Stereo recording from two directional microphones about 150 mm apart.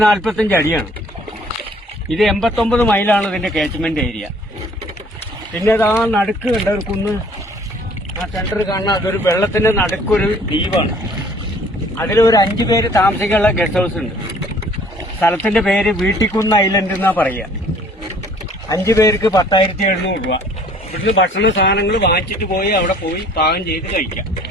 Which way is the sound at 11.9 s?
15° left (ahead or behind).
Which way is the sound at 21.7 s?
90° left.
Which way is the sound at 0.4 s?
15° left (ahead or behind).